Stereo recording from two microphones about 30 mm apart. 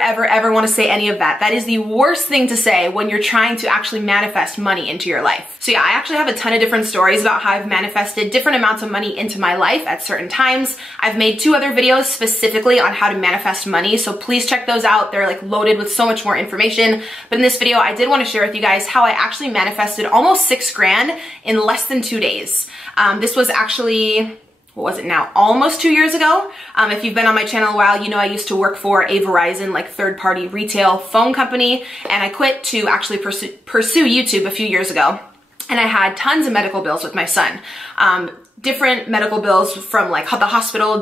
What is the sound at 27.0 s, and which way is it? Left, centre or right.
Speech, centre.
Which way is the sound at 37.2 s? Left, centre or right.
Centre.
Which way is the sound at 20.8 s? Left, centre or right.
Centre.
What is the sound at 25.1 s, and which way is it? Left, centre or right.
Speech, centre.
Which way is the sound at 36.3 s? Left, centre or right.
Centre.